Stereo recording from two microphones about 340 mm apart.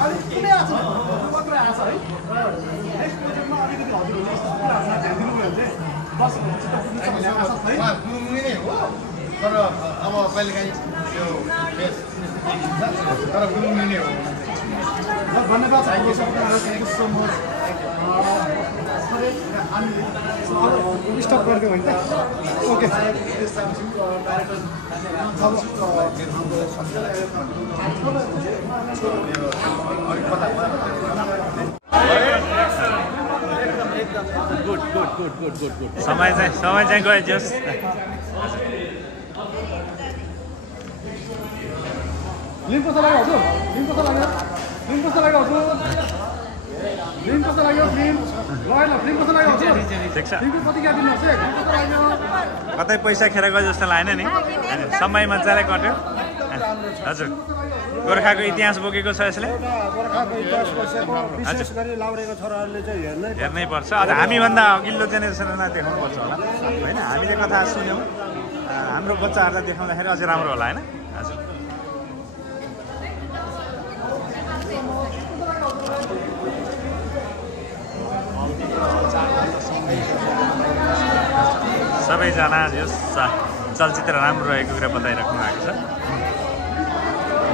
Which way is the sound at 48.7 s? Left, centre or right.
Left.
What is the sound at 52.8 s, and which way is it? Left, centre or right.
Speech, centre.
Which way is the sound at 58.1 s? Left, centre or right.
Centre.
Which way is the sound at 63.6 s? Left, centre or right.
Centre.